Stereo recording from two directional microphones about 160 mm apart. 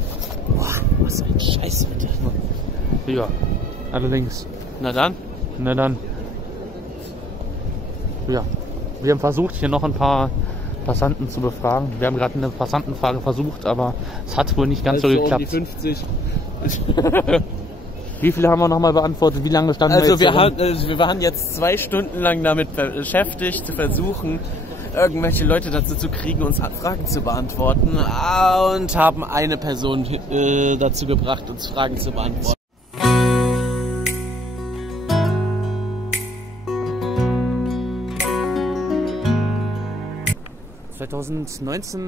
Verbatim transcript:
Boah, was ein Scheiß, Alter. Ja, allerdings. Na dann? Na dann. Ja, wir haben versucht, hier noch ein paar Passanten zu befragen. Wir haben gerade eine Passantenfrage versucht, aber es hat wohl nicht ganz also so geklappt. Um die fünfzig. Wie viele haben wir nochmal beantwortet? Wie lange standen also wir jetzt wir, haben, also wir waren jetzt zwei Stunden lang damit beschäftigt, zu versuchen, irgendwelche Leute dazu zu kriegen, uns Fragen zu beantworten, und haben eine Person äh, dazu gebracht, uns Fragen zu beantworten. zwanzig neunzehn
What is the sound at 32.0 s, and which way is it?
Speech, 40° right (ahead or behind).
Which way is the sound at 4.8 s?
5° left (ahead or behind).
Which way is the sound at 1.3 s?
30° right (ahead or behind).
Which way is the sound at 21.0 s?
20° left (ahead or behind).